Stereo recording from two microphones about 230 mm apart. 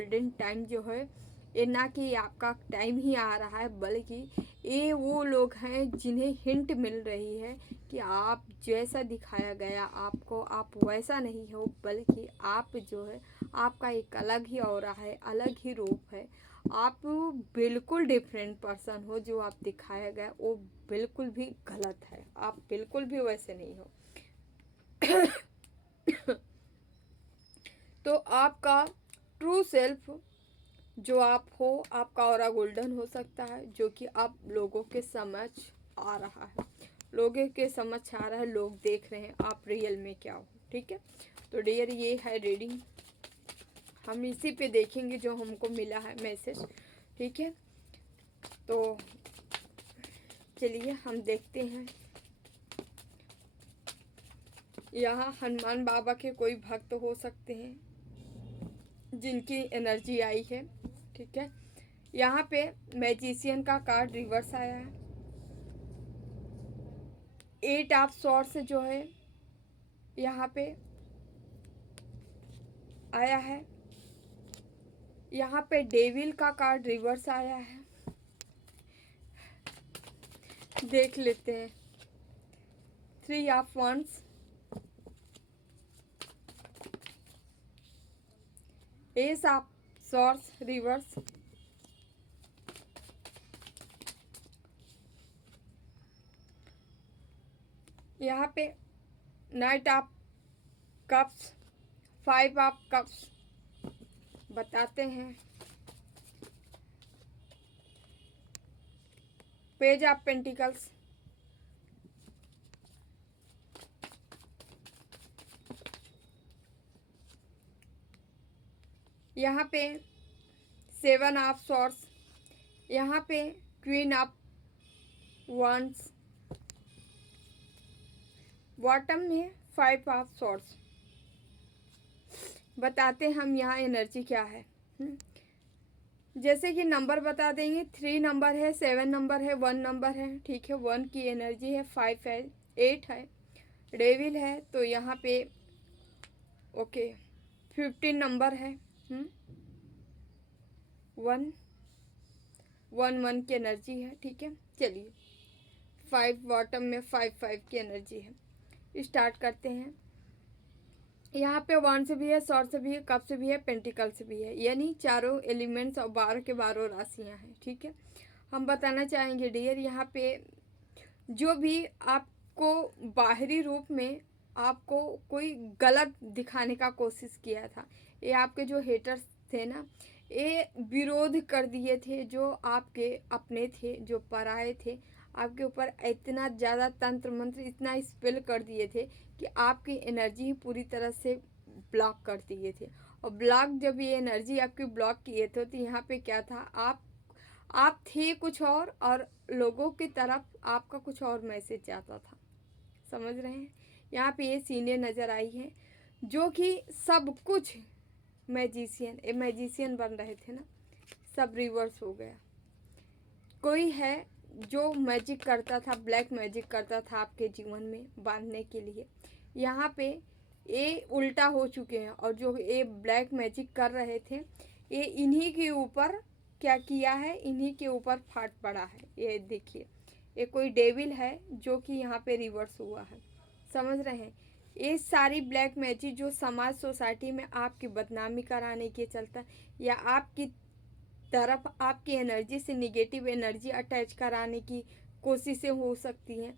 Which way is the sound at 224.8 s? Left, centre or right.
Centre.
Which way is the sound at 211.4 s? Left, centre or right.
Centre.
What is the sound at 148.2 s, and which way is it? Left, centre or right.
Speech, left.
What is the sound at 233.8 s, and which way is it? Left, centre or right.
A woman's voice, left.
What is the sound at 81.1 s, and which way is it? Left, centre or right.
A woman's voice, centre.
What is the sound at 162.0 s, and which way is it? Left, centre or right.
A woman's voice, centre.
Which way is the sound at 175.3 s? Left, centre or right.
Centre.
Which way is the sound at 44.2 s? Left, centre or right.
Centre.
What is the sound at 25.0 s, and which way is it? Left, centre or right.
Cough, centre.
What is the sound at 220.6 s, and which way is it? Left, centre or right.
A woman's voice, centre.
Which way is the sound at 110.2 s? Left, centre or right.
Centre.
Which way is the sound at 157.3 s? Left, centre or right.
Left.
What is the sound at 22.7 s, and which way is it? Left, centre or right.
A woman's voice, centre.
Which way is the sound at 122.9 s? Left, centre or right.
Left.